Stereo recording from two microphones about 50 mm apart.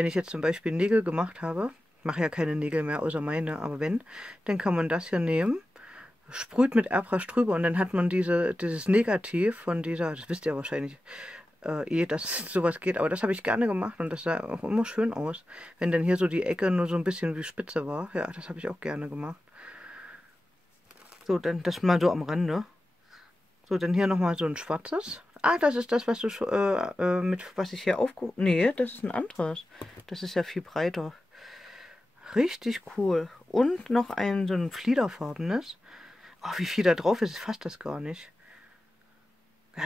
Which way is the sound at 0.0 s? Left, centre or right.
Centre.